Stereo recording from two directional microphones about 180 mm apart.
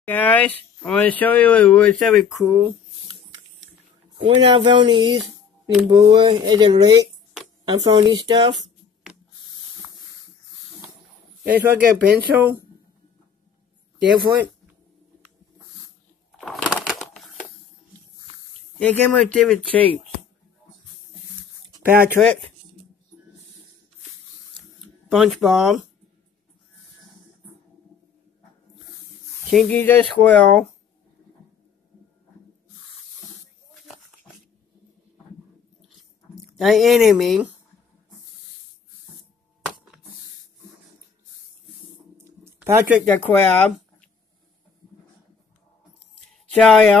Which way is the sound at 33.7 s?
Centre (ahead or behind).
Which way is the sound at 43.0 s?
10° left (ahead or behind).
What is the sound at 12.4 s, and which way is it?
Speech, 10° right (ahead or behind).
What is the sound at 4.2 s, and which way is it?
Speech, 30° right (ahead or behind).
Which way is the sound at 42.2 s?
15° right (ahead or behind).